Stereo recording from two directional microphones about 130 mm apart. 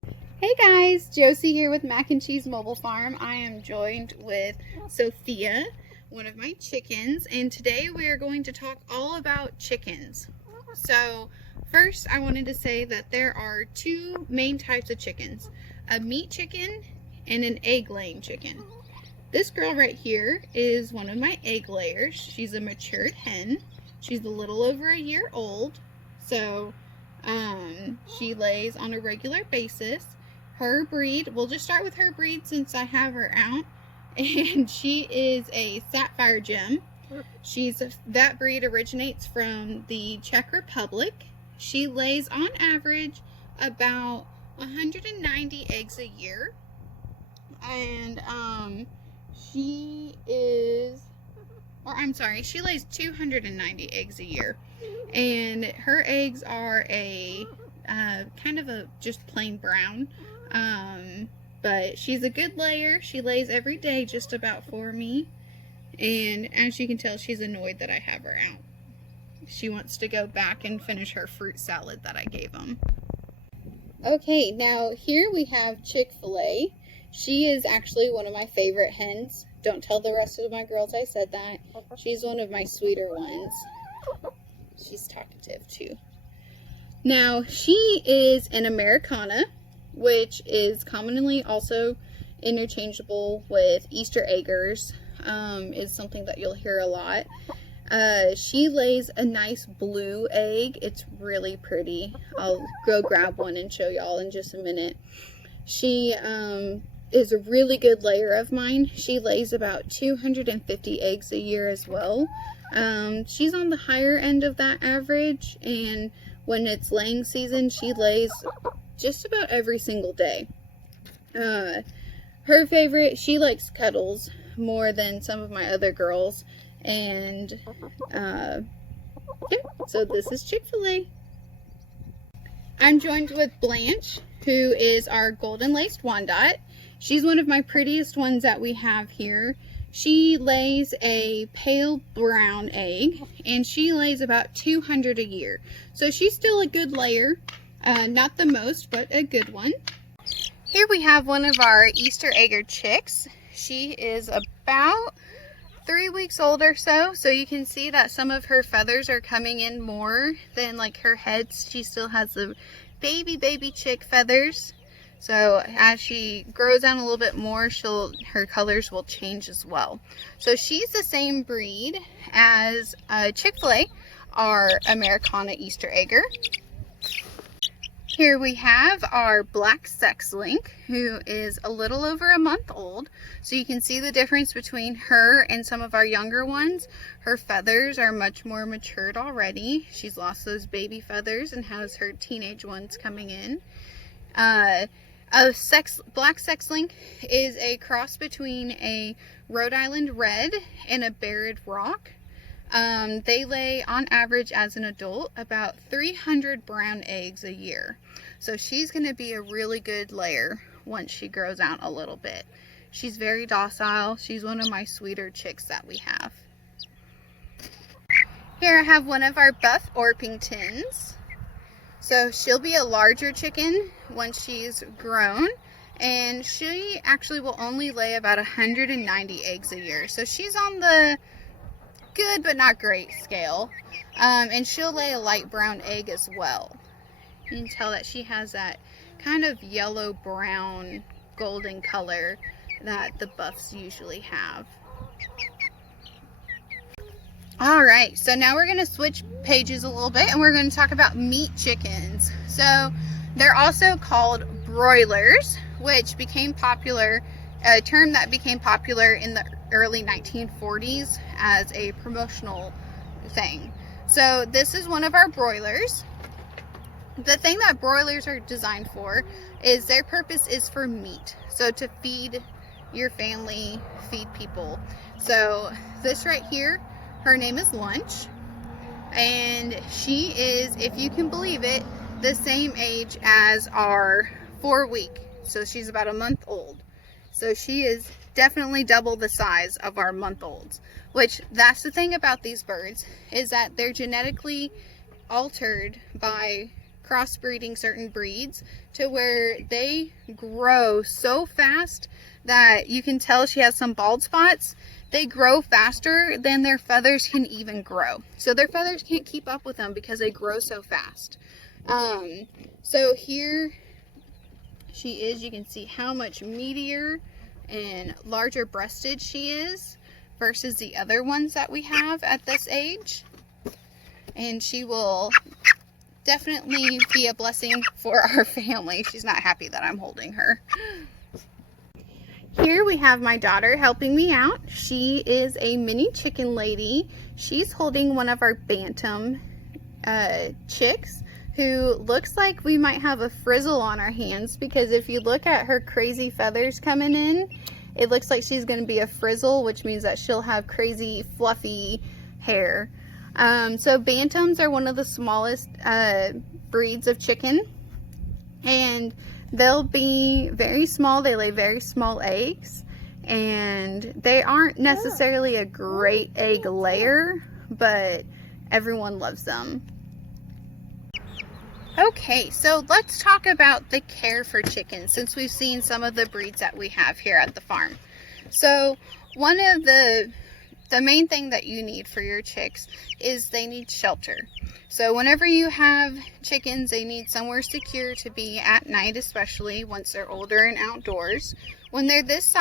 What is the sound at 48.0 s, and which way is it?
Speech, 45° right (ahead or behind).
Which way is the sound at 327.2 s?
45° right (ahead or behind).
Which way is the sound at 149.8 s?
5° left (ahead or behind).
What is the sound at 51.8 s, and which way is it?
Speech, 50° right (ahead or behind).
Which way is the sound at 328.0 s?
50° right (ahead or behind).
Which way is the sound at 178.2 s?
25° right (ahead or behind).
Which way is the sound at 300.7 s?
35° right (ahead or behind).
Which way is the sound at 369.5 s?
25° right (ahead or behind).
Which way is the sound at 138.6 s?
40° right (ahead or behind).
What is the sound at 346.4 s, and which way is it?
A woman's voice, 20° right (ahead or behind).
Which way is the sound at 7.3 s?
50° right (ahead or behind).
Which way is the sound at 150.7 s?
35° right (ahead or behind).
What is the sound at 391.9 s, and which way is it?
Speech, 35° right (ahead or behind).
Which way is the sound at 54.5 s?
60° right (ahead or behind).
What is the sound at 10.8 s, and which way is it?
A woman's voice, 55° right (ahead or behind).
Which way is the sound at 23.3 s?
50° right (ahead or behind).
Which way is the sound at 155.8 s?
30° right (ahead or behind).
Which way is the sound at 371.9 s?
25° right (ahead or behind).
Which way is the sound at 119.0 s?
40° right (ahead or behind).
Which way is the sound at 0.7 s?
35° right (ahead or behind).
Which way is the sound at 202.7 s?
35° right (ahead or behind).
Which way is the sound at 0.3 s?
50° right (ahead or behind).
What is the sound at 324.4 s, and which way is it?
Speech, 40° right (ahead or behind).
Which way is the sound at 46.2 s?
45° right (ahead or behind).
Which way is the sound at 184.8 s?
30° right (ahead or behind).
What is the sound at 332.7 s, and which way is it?
Speech, 25° right (ahead or behind).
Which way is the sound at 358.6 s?
30° right (ahead or behind).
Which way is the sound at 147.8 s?
40° right (ahead or behind).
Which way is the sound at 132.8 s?
40° right (ahead or behind).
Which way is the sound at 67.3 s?
90° right.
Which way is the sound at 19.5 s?
45° right (ahead or behind).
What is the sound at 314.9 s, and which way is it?
Speech, 40° right (ahead or behind).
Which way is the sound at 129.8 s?
40° right (ahead or behind).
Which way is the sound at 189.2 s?
30° right (ahead or behind).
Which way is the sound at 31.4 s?
45° right (ahead or behind).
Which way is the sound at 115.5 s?
40° right (ahead or behind).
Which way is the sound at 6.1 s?
40° right (ahead or behind).